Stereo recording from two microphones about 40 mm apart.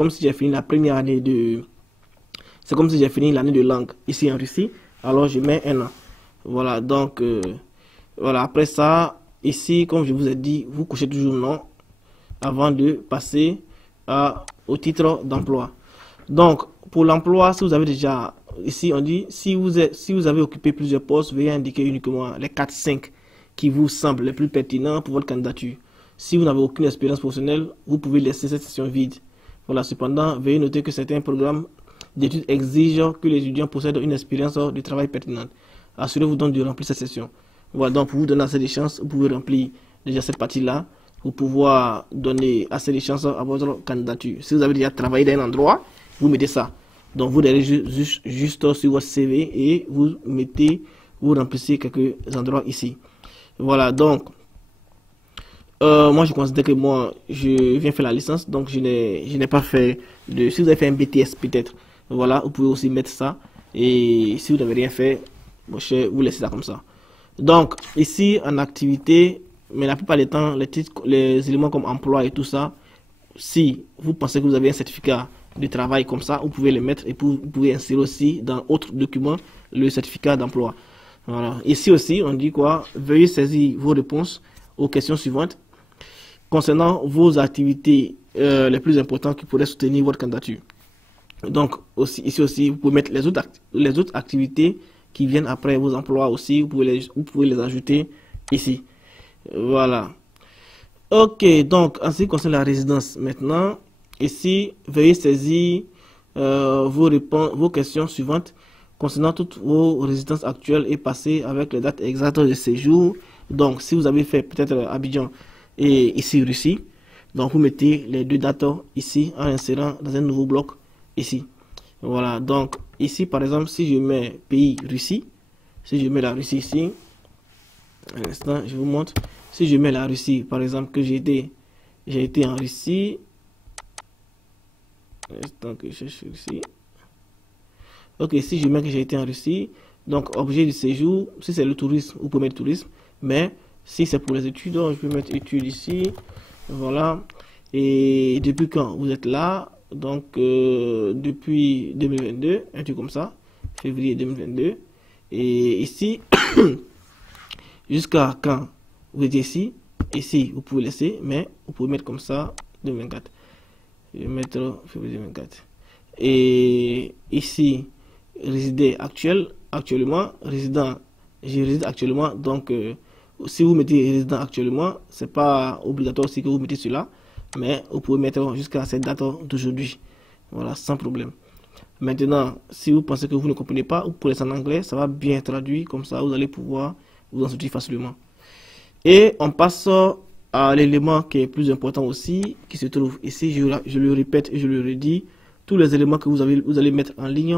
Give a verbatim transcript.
comme si j'ai fini la première année de... C'est comme si j'ai fini l'année de langue ici en Russie. Alors je mets un an. Voilà, donc... Euh, voilà, après ça, ici, comme je vous ai dit, vous cochez toujours non avant de passer à, au titre d'emploi. Donc, pour l'emploi, si vous avez déjà... Ici, on dit, si vous, êtes, si vous avez occupé plusieurs postes, veuillez indiquer uniquement les quatre cinq qui vous semblent les plus pertinents pour votre candidature. Si vous n'avez aucune expérience professionnelle, vous pouvez laisser cette section vide. Voilà, cependant, veuillez noter que certains programmes d'études exigent que les étudiants possèdent une expérience de travail pertinente. Assurez-vous donc de remplir cette section. Voilà, donc pour vous donner assez de chances, vous pouvez remplir déjà cette partie-là pour pouvoir donner assez de chances à votre candidature. Si vous avez déjà travaillé dans un endroit, vous mettez ça. Donc vous allez juste, juste sur votre C V et vous mettez, vous remplissez quelques endroits ici. Voilà, donc euh, moi je considère que moi je viens faire la licence, donc je n'ai pas fait de... Si vous avez fait un B T S peut-être, voilà, vous pouvez aussi mettre ça. Et si vous n'avez rien fait, mon cher, vous laissez ça comme ça. Donc ici en activité, mais la plupart des temps, les, titres, les éléments comme emploi et tout ça, si vous pensez que vous avez un certificat de travail comme ça, vous pouvez les mettre et vous pouvez insérer aussi dans autres documents le certificat d'emploi. Voilà. Ici aussi, on dit quoi? Veuillez saisir vos réponses aux questions suivantes concernant vos activités euh, les plus importantes qui pourraient soutenir votre candidature. Donc aussi, ici aussi, vous pouvez mettre les autres, les autres activités qui viennent après vos emplois aussi, vous pouvez les, vous pouvez les ajouter ici. Voilà. Ok, donc en ce qui concerne la résidence maintenant, ici, veuillez saisir euh, vos, vos questions suivantes concernant toutes vos résidences actuelles et passées avec les dates exactes de séjour. Donc, si vous avez fait peut-être Abidjan et ici Russie, donc vous mettez les deux dates ici en insérant dans un nouveau bloc ici. Voilà, donc ici par exemple, si je mets pays Russie, si je mets la Russie ici, un instant, je vous montre. Si je mets la Russie, par exemple, que j'ai été, j'ai été en Russie. Instant que je cherche ici. Ok, si je mets que j'ai été en Russie, donc objet du séjour, si c'est le tourisme, vous pouvez mettre tourisme, mais si c'est pour les études, donc je peux mettre études ici, voilà. Et depuis quand vous êtes là, donc euh, depuis deux mille vingt-deux, un truc comme ça, février deux mille vingt-deux, et ici, jusqu'à quand vous êtes ici, ici vous pouvez laisser, mais vous pouvez mettre comme ça, deux mille vingt-quatre. Je vais mettre février deux mille vingt-quatre. Et ici, résider actuel, actuellement, résident, je réside actuellement. Donc, euh, si vous mettez résident actuellement, c'est pas obligatoire aussi que vous mettez cela, mais vous pouvez mettre jusqu'à cette date d'aujourd'hui. Voilà, sans problème. Maintenant, si vous pensez que vous ne comprenez pas, vous pouvez laisser en anglais, ça va bien traduire, comme ça vous allez pouvoir vous en sortir facilement. Et on passe à l'élément qui est plus important aussi, qui se trouve ici, je, je le répète et je le redis, tous les éléments que vous, avez, vous allez mettre en ligne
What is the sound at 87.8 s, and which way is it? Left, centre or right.
Speech, centre.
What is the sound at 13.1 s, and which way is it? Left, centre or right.
Speech, centre.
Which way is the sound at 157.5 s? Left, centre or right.
Centre.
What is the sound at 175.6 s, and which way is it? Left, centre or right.
Speech, centre.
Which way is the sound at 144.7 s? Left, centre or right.
Right.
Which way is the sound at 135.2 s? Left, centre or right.
Centre.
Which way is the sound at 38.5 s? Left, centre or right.
Centre.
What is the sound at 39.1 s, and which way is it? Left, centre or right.
Speech, right.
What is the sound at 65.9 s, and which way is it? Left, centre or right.
Speech, centre.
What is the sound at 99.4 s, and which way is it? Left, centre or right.
Speech, centre.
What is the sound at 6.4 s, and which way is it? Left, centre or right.
Speech, centre.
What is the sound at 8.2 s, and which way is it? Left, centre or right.
Speech, centre.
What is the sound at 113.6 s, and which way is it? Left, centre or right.
A man's voice, centre.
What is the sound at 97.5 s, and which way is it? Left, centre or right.
Speech, right.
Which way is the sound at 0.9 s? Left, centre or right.
Right.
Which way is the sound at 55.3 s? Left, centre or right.
Centre.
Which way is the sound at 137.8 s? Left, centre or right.
Centre.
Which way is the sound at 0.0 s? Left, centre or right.
Centre.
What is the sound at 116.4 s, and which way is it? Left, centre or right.
A man's voice, centre.